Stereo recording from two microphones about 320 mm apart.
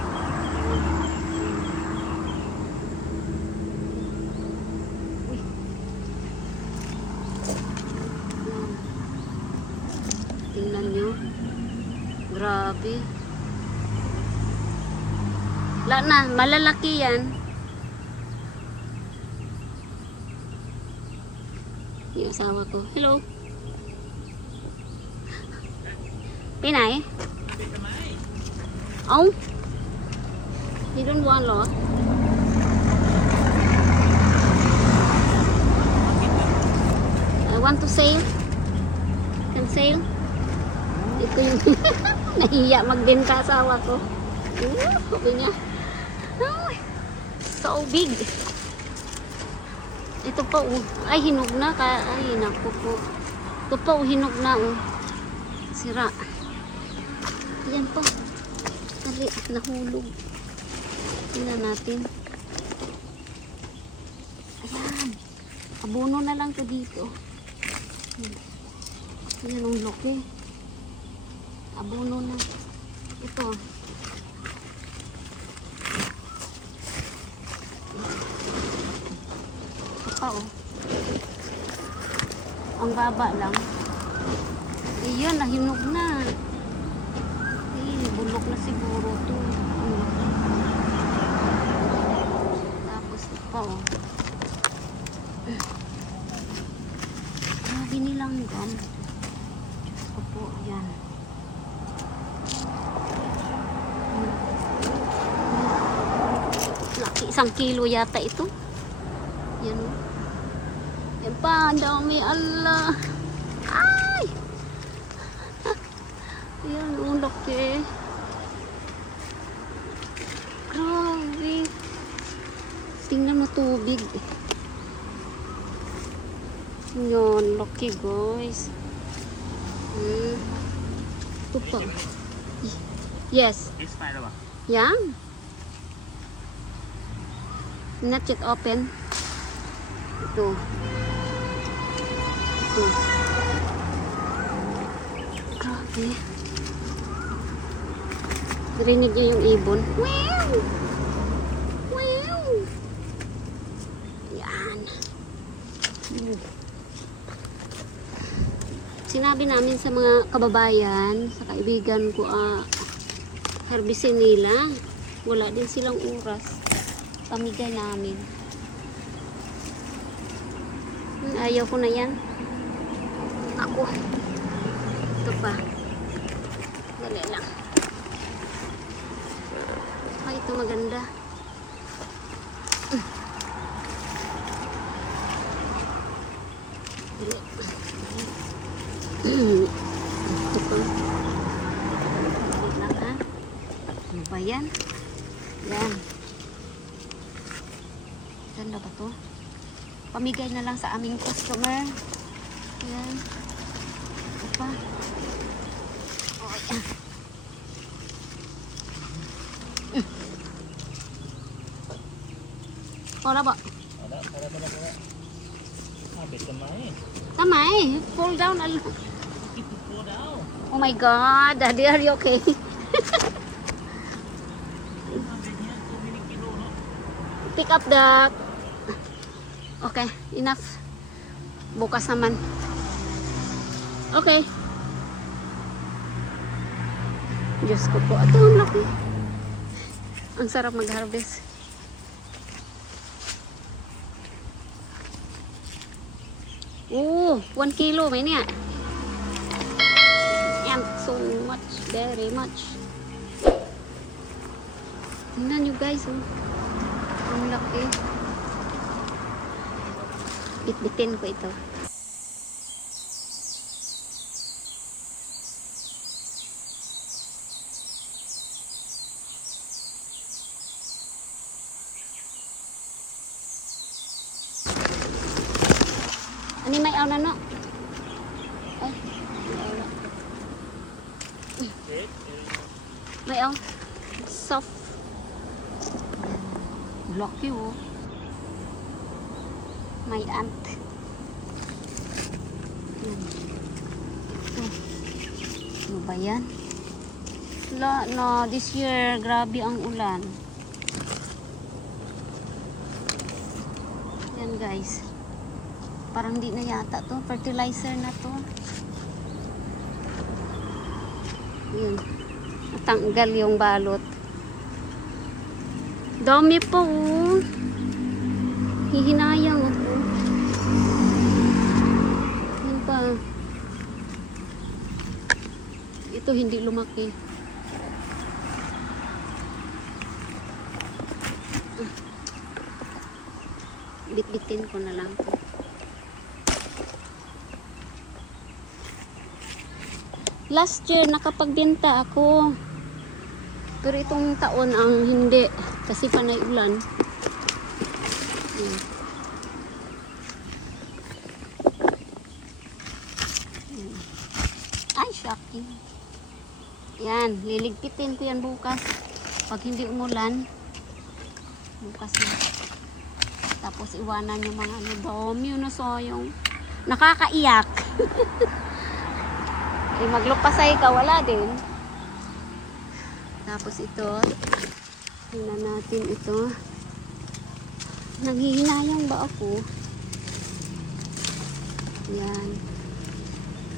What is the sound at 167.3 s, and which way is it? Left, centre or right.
Speech, centre.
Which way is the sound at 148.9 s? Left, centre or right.
Centre.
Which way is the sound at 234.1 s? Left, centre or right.
Centre.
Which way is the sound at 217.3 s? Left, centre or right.
Centre.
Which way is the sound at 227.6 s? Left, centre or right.
Centre.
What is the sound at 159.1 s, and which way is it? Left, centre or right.
Speech, centre.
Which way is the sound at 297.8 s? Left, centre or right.
Centre.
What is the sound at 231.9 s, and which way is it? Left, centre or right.
Speech, centre.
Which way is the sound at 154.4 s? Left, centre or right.
Centre.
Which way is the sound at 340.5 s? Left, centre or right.
Centre.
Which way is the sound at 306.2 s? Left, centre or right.
Centre.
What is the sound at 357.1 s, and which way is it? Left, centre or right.
Speech, centre.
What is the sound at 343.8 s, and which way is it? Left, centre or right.
Speech, centre.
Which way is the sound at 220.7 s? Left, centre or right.
Centre.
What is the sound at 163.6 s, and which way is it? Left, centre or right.
Speech, centre.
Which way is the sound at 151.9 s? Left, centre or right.
Centre.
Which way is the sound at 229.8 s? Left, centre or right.
Centre.